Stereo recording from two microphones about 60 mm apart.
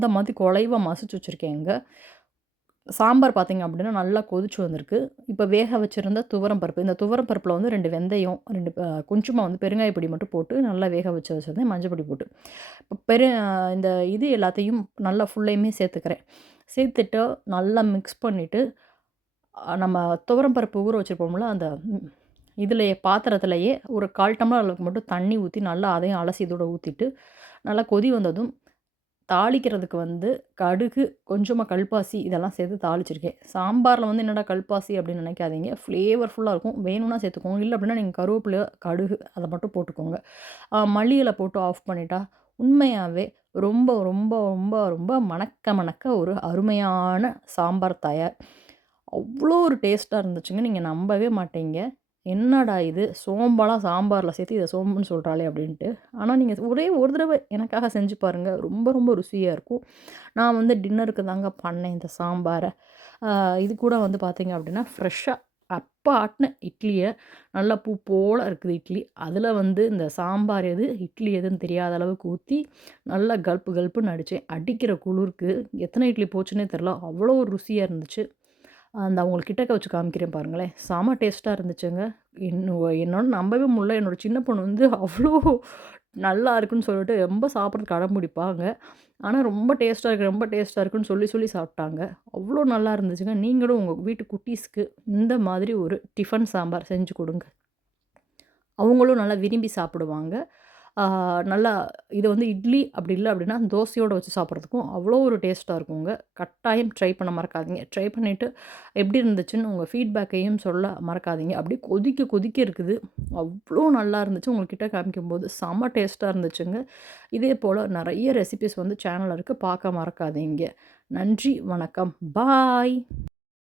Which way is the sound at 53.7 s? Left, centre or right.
Right.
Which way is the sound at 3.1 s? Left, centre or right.
Right.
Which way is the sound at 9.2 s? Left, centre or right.
Right.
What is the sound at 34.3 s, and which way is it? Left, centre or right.
A woman's voice, right.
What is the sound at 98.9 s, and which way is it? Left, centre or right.
Speech, right.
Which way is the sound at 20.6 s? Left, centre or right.
Right.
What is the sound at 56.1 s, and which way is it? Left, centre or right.
Speech, right.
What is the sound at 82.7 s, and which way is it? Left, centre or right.
Speech, right.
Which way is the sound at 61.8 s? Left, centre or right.
Right.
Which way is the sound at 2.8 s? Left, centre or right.
Right.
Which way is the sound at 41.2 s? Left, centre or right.
Right.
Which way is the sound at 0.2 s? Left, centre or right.
Right.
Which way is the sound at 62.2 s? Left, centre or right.
Right.